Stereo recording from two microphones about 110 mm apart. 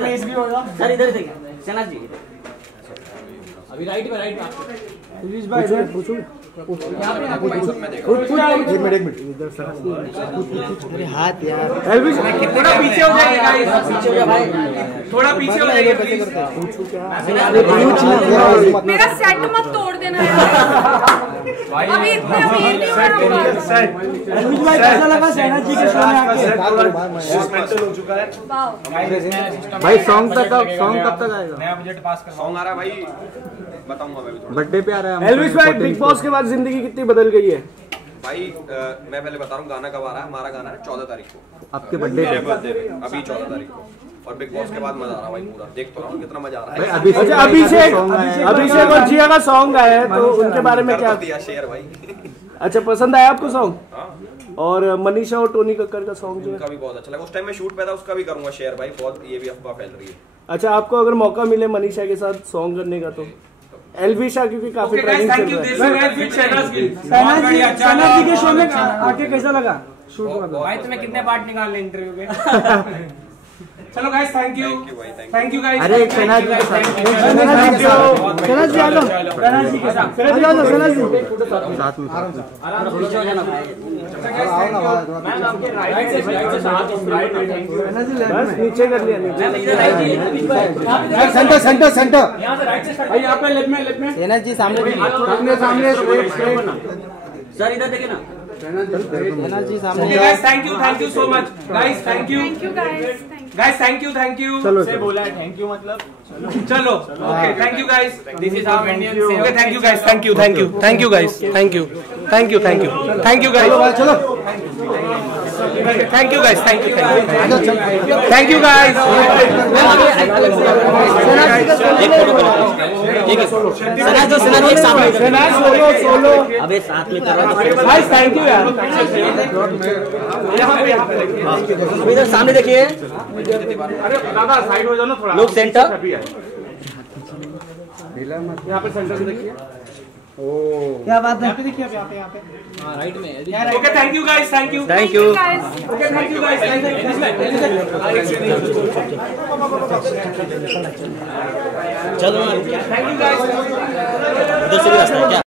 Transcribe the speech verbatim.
sir इधर देखिए शहनाज जी अभी राइट में राइट में प्लीज भाई इधर पूछो यहां पे आपको एक मिनट एक मिनट एक मिनट इधर सर अरे हाथ यार एलविश थोड़ा पीछे हो जाइए गाइस पीछे हो जा भाई थोड़ा पीछे हो जाइए प्लीज पूछो क्या मेरा सेट मत तोड़ देना यार अभी इतने अमीर नहीं हो सेट एलविश भाई कैसा लगा शहनाज जी के शो में आके मेंटल हो चुका है भाई सॉन्ग तक सॉन्ग कब तक आएगा नया बजट पास कर सॉन्ग आ रहा है भाई बताऊंगा मैं भी थोड़ा बर्थडे पे आ रहा है एलविश भाई बिग बॉस के बाद जिंदगी कितनी बदल गई है भाई आ, मैं पहले बता रहा हूँ गाना कब आ रहा है हमारा गाना है चौदह तारीख को आपके बर्थडे पे अभी चौदह तारीख को और बिग बॉस के बाद मजा आ रहा है भाई पूरा देख तो रहा हूँ कितना मजा आ रहा है अभी अच्छा अभिषेक अभिषेक और जिया का सॉन्ग आया है तो उनके बारे में क्या दिया शेयर भाई अच्छा पसंद आया आपको सॉन्ग और मनीषा और टोनी कक्कर का सॉन्ग जो है भी बहुत अच्छा लगा उस टाइम में शूट पे था उसका भी करूंगा शेयर भाई बहुत ये भी अफवाह फैल रही है अच्छा आपको अगर मौका मिले मनीषा के साथ सॉन्ग करने का तो एलविशा क्योंकि काफी ट्रेंडिंग चल रहा है शहनाज जी शहनाज जी के शो में आके कैसा लगा शूट में भाई तुम्हें कितने पार्ट निकालने इंटरव्यू के चलो guys thank you thank you guys अरे शहनाज जी के साथ शहनाज जी आ लो शहनाज जी के साथ शहनाज जी आ लो शहनाज जी साथ में आराम से पीछे हो जाना भाई मैम आपके राइट से राइट से साथ राइट थैंक यू शहनाज जी बस नीचे कर लिया नीचे सेंटर सेंटर सेंटर यहां से राइट से भाई यहां पे लेफ्ट में लेफ्ट में शहनाज जी सामने सामने सामने सर इधर देखिए ना शहनाज जी सामने guys thank you thank you so much guys thank you thank you guys guys thank you thank you से बोला है थैंक यू मतलब चलो okay thank you guys this is our Indian okay thank you guys thank you thank you thank you guys thank you thank you thank you thank you guys चलो thank you guys thank you thank you guys एक photo करो ठीक है शहनाज जो शहनाज एक साथ में Shehnaaz solo solo अबे साथ में करो गाइस थैंक यू यार यहां पे इधर सामने देखिए अरे दादा साइड हो जाओ ना थोड़ा लोग सेंटर यहाँ पे सेंटर से देखिए ओ क्या बात है देखिए यहाँ पे यहाँ पे हाँ राइट में okay thank you guys thank you thank you okay thank you guys चलो थैंक यू गाइस उधर से भी रास्ता है क्या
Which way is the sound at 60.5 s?
10° right (ahead or behind).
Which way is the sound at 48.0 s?
35° right (ahead or behind).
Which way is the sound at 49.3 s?
5° right (ahead or behind).